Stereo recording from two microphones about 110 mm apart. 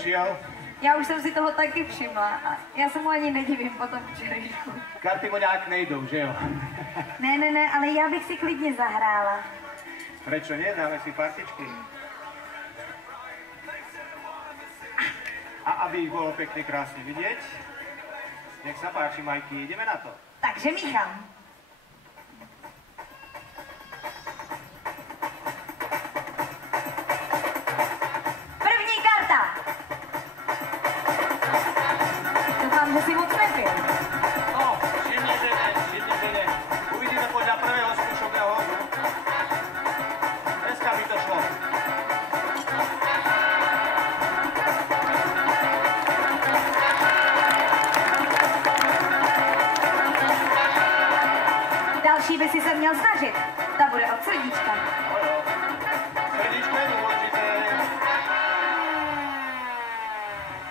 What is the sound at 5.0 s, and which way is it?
A woman's voice, 30° right (ahead or behind).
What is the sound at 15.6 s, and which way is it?
A woman's voice, 25° right (ahead or behind).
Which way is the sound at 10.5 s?
30° right (ahead or behind).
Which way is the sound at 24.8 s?
30° right (ahead or behind).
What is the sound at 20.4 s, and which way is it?
A woman's voice, 30° right (ahead or behind).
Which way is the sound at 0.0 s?
30° right (ahead or behind).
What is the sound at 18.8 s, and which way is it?
A woman's voice, 25° right (ahead or behind).